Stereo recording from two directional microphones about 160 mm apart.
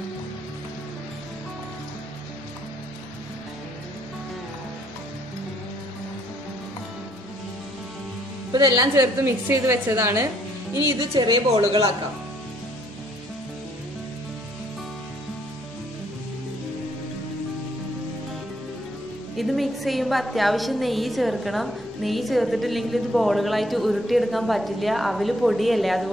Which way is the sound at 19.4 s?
Centre (ahead or behind).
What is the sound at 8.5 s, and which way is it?
A woman's voice, 25° right (ahead or behind).